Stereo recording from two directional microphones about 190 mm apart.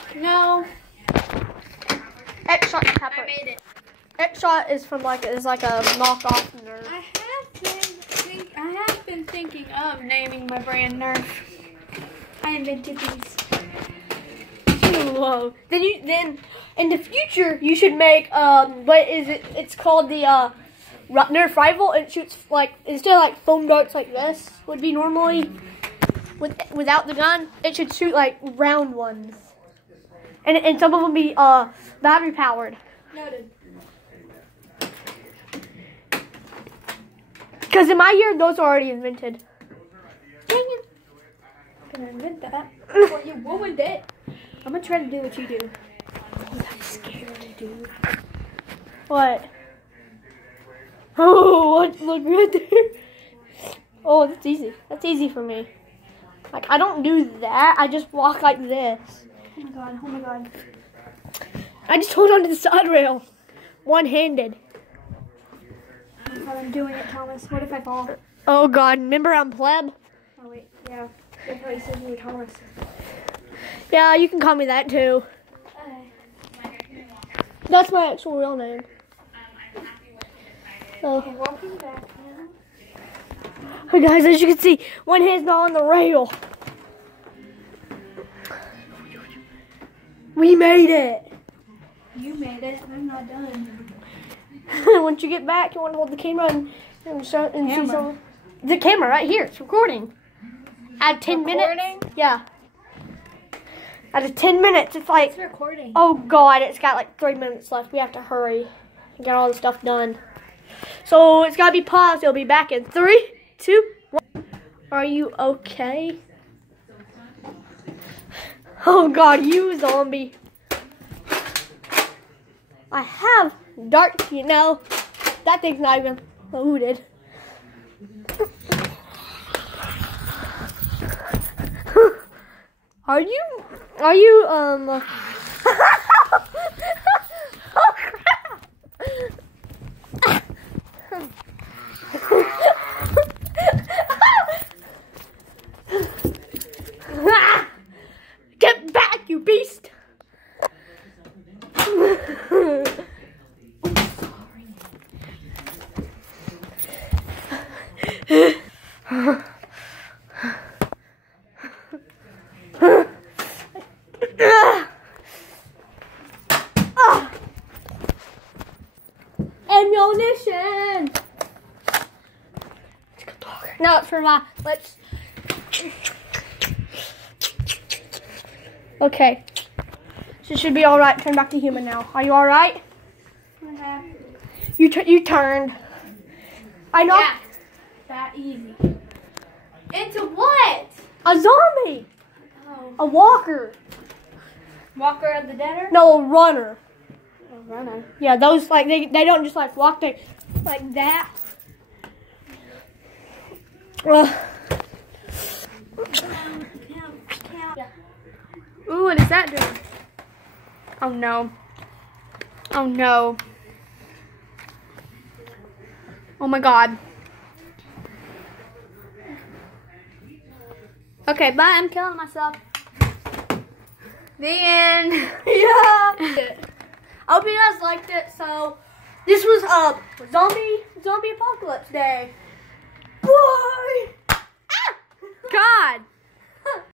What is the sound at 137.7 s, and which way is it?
Dog, 5° left (ahead or behind).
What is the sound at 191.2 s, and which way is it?
A woman's voice, 15° left (ahead or behind).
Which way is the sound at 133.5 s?
10° left (ahead or behind).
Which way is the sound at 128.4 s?
25° left (ahead or behind).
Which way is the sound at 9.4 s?
35° left (ahead or behind).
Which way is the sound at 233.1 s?
20° left (ahead or behind).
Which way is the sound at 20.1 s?
20° left (ahead or behind).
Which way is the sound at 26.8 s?
5° right (ahead or behind).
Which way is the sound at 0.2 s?
50° left (ahead or behind).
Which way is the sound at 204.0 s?
45° left (ahead or behind).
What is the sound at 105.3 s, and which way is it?
A woman's voice, 25° left (ahead or behind).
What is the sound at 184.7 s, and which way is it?
Speech, 15° left (ahead or behind).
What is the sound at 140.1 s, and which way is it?
Dog, 20° left (ahead or behind).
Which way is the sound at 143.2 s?
25° left (ahead or behind).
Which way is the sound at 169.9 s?
5° right (ahead or behind).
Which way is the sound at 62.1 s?
25° left (ahead or behind).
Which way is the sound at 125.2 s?
25° left (ahead or behind).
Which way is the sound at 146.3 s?
50° right (ahead or behind).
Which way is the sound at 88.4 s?
15° right (ahead or behind).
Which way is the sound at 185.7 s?
20° left (ahead or behind).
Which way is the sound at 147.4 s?
25° left (ahead or behind).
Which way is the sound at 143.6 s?
15° right (ahead or behind).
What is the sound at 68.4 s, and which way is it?
Speech, 55° left (ahead or behind).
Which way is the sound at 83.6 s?
15° left (ahead or behind).